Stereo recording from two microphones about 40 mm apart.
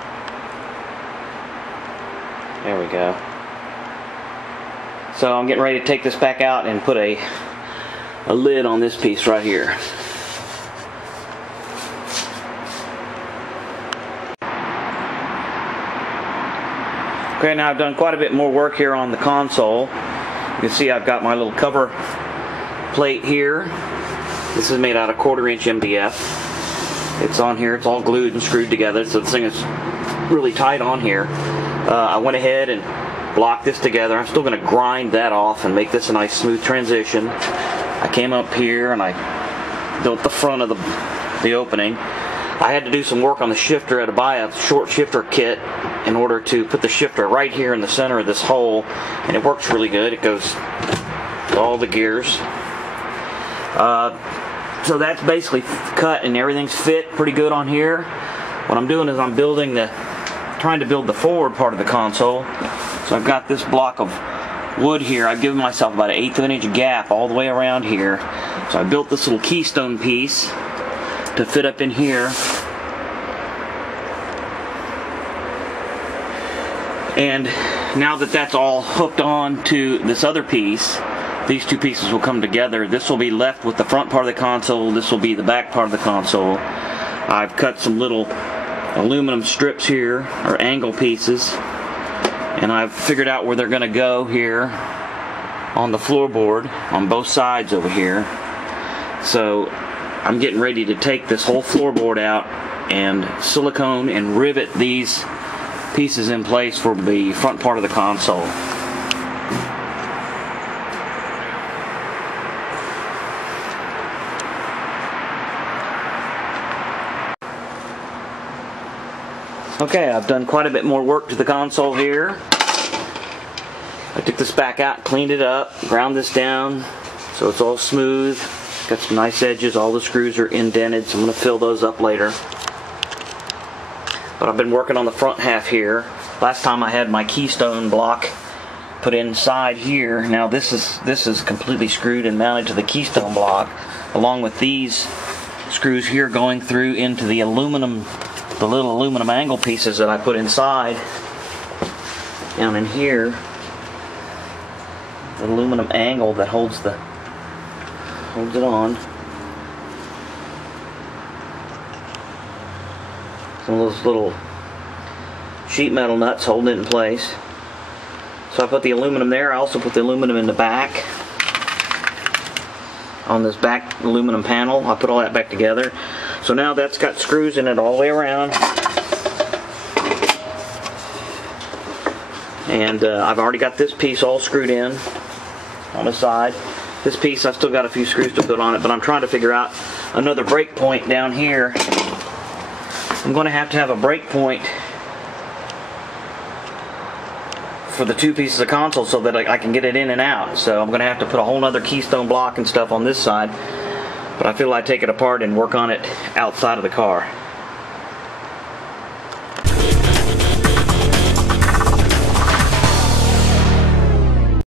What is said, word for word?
There we go. So I'm getting ready to take this back out and put a, a lid on this piece right here. Okay, now I've done quite a bit more work here on the console. You can see I've got my little cover plate here. This is made out of quarter inch M D F. It's on here, it's all glued and screwed together, so this thing is really tight on here. Uh, I went ahead and blocked this together. I'm still going to grind that off and make this a nice smooth transition. I came up here and I built the front of the, the opening. I had to do some work on the shifter. I had to buy a short shifter kit in order to put the shifter right here in the center of this hole, and it works really good. It goes to all the gears. Uh, so that's basically cut and everything's fit pretty good on here. What I'm doing is I'm building the, trying to build the forward part of the console. So I've got this block of wood here. I've given myself about an eighth of an inch gap all the way around here. So I built this little keystone piece to fit up in here. And now that that's all hooked on to this other piece, these two pieces will come together. This will be left with the front part of the console. This will be the back part of the console. I've cut some little aluminum strips here, or angle pieces, and I've figured out where they're going to go here on the floorboard on both sides over here. So I'm getting ready to take this whole floorboard out and silicone and rivet these pieces in place for the front part of the console. Okay, I've done quite a bit more work to the console here. I took this back out, cleaned it up, ground this down so it's all smooth. Got some nice edges, all the screws are indented, so I'm going to fill those up later. But I've been working on the front half here. Last time I had my keystone block put inside here. Now this is this is completely screwed and mounted to the keystone block, along with these screws here going through into the aluminum, the little aluminum angle pieces that I put inside down in here. The aluminum angle that holds the holds it on. Some of those little sheet metal nuts holding it in place. So I put the aluminum there. I also put the aluminum in the back. On this back aluminum panel, I put all that back together. So now that's got screws in it all the way around. And uh, I've already got this piece all screwed in on the side. This piece, I've still got a few screws to put on it, but I'm trying to figure out another break point down here. I'm going to have to have a break point for the two pieces of console so that I can get it in and out. So I'm going to have to put a whole other keystone block and stuff on this side, but I feel I'd take it apart and work on it outside of the car.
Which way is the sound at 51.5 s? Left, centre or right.
Right.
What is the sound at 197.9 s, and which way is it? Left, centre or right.
Speech, right.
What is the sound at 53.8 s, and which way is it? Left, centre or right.
Speech, right.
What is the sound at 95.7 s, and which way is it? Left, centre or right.
Speech, right.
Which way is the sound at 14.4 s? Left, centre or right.
Centre.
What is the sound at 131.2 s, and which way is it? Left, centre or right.
Speech, right.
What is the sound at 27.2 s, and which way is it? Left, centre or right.
Speech, right.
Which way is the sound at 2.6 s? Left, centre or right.
Right.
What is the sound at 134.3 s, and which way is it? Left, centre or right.
Speech, right.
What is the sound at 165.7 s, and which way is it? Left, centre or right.
Speech, right.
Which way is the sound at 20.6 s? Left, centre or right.
Right.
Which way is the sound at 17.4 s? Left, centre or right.
Right.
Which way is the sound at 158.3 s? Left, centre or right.
Right.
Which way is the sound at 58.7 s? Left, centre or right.
Right.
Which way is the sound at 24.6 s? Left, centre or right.
Right.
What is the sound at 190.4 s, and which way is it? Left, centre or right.
Speech, right.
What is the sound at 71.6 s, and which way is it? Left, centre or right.
Speech, right.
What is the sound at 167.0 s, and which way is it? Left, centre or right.
Speech, right.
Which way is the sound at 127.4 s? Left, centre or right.
Right.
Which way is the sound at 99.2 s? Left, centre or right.
Right.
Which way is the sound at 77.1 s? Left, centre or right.
Right.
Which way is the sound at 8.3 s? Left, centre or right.
Right.